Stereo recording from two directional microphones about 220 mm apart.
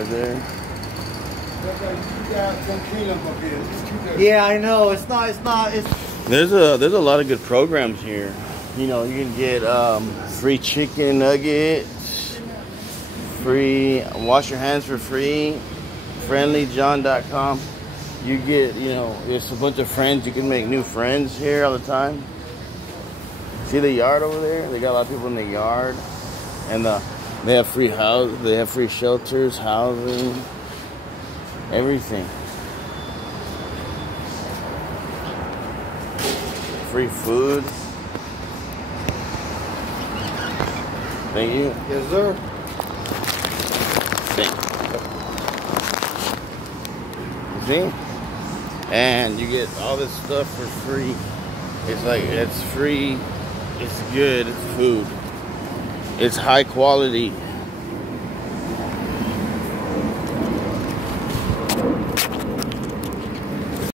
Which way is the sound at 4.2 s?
5° right (ahead or behind).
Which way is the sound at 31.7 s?
25° left (ahead or behind).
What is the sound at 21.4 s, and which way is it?
Speech, 5° right (ahead or behind).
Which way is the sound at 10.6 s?
10° left (ahead or behind).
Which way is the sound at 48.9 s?
Centre (ahead or behind).